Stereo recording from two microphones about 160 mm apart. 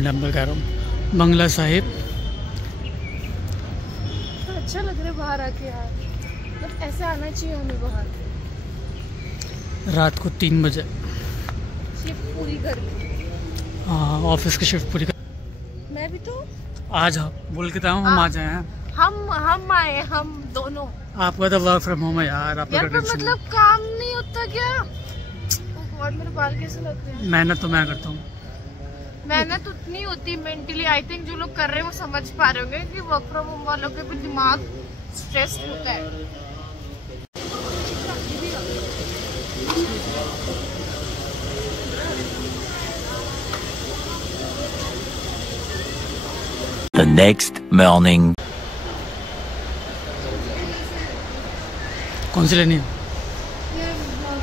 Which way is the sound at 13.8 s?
20° left (ahead or behind).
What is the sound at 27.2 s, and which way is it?
Speech, 15° right (ahead or behind).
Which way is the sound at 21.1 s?
30° right (ahead or behind).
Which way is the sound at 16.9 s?
Centre (ahead or behind).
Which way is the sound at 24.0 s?
Centre (ahead or behind).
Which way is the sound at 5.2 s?
Centre (ahead or behind).